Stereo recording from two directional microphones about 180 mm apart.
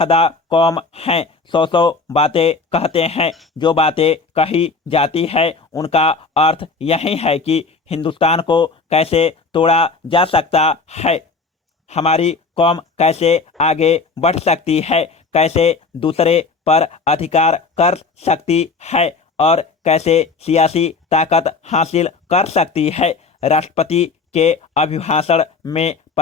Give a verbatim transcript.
अदा कौम हैं, सौ सौ बातें कहते हैं। जो बातें कही जाती है उनका अर्थ यही है कि हिंदुस्तान को कैसे तोड़ा जा सकता है, हमारी कौम कैसे आगे बढ़ सकती है, कैसे दूसरे पर अधिकार कर सकती है और कैसे सियासी ताकत हासिल कर सकती है। राष्ट्रपति के अभिभाषण में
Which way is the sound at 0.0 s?
30° left (ahead or behind).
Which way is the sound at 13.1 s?
35° left (ahead or behind).